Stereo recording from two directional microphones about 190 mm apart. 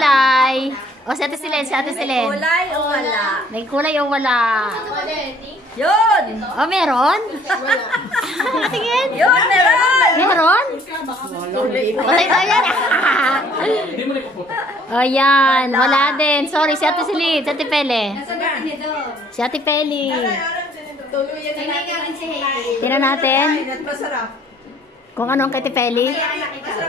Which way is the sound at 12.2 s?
Centre (ahead or behind).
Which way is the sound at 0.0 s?
Centre (ahead or behind).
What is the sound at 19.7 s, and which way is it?
A woman's voice, 20° left (ahead or behind).